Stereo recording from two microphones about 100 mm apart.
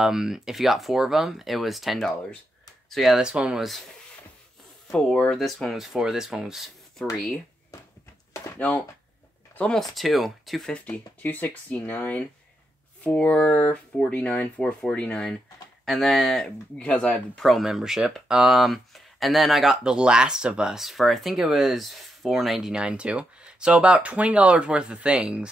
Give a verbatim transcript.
Um, if you got four of them, it was ten dollars. So yeah, this one was four, this one was four, this one was three. No, it's almost two. two fifty. two sixty-nine. four forty-nine. four forty-nine. And then, because I have the pro membership. Um, and then I got The Last of Us for, I think it was four ninety-nine too. So about twenty dollars worth of things.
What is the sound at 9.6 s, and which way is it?
Speech, 10° left (ahead or behind).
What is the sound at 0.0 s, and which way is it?
Speech, 5° right (ahead or behind).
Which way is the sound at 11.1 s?
15° left (ahead or behind).